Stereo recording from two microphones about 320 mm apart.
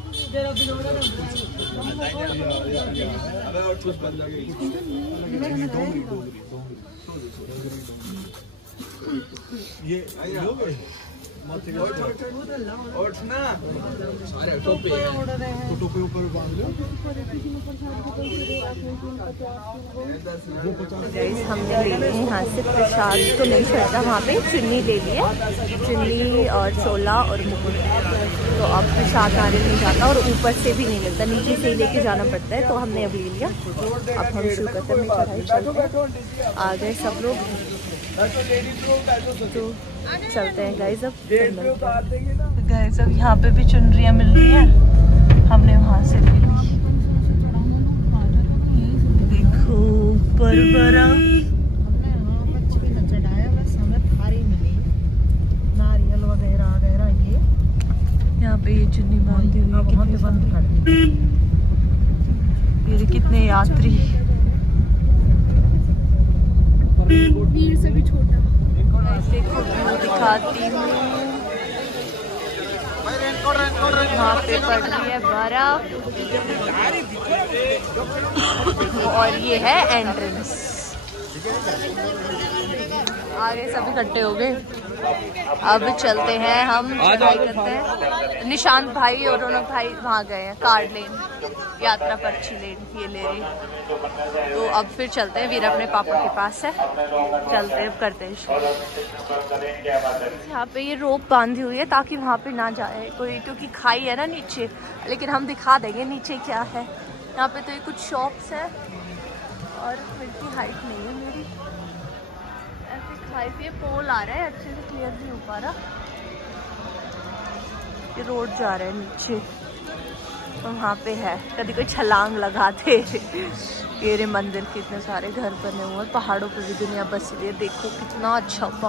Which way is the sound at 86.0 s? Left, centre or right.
Centre.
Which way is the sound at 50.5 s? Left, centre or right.
Left.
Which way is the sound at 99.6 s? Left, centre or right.
Centre.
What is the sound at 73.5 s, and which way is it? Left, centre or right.
Speech, centre.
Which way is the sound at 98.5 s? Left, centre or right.
Right.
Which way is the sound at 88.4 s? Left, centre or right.
Centre.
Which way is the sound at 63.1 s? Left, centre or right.
Centre.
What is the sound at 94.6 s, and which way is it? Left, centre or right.
A man's voice, centre.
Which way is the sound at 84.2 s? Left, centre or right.
Centre.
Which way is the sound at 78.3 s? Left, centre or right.
Centre.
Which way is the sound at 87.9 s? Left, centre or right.
Centre.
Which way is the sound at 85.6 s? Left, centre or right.
Centre.